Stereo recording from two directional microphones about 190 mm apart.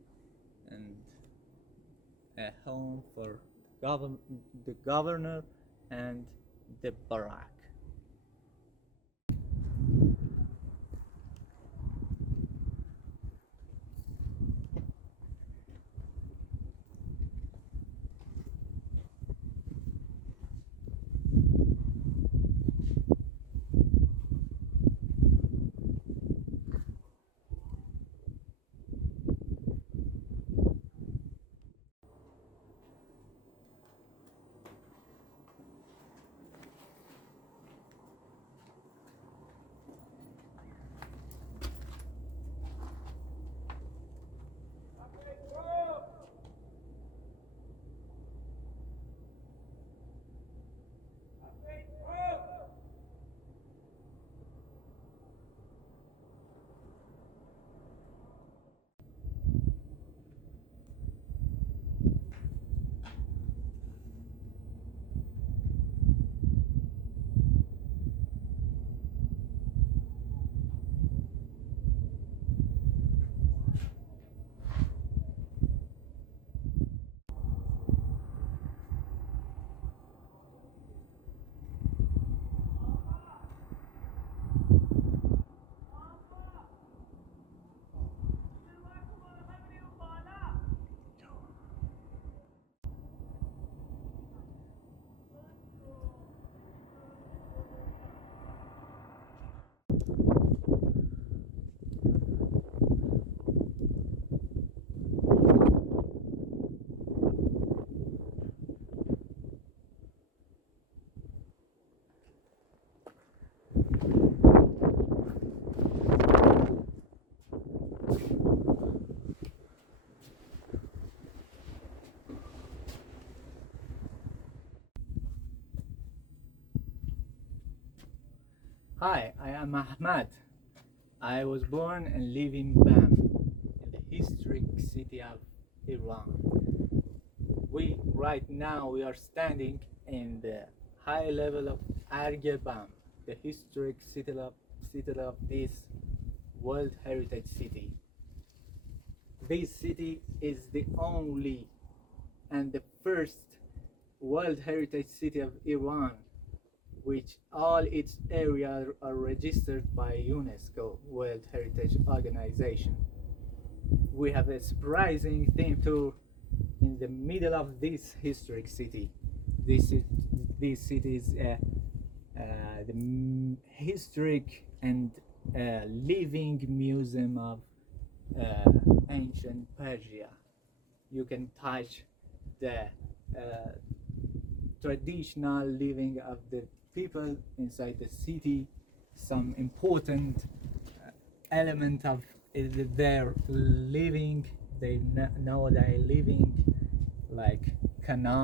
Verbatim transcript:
and a home for gov- the governor and the barack. Hi, I am Ahmad. I was born and live in Bam, in the historic city of Iran. We, right now, we are standing in the high level of Arg Bam, the historic city of, city of this World Heritage City. This city is the only and the first World Heritage City of Iran, which all its areas are registered by UNESCO World Heritage Organization. We have a surprising theme tour in the middle of this historic city. This is this city is uh, uh, the historic and uh, living museum of uh, ancient Persia. You can touch the uh, traditional living of the people inside the city, some important uh, element of their living. They know they living like canal.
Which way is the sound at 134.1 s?
5° right (ahead or behind).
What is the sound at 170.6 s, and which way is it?
Speech, 50° right (ahead or behind).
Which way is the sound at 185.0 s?
10° right (ahead or behind).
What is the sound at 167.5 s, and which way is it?
Speech, 5° right (ahead or behind).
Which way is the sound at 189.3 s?
50° right (ahead or behind).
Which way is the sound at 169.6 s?
30° right (ahead or behind).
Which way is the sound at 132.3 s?
10° right (ahead or behind).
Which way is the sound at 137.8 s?
5° right (ahead or behind).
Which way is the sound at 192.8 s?
60° right (ahead or behind).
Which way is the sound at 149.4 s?
5° right (ahead or behind).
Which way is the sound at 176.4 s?
45° right (ahead or behind).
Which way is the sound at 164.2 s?
10° right (ahead or behind).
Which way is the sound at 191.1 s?
60° right (ahead or behind).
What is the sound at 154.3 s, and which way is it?
Speech, 5° right (ahead or behind).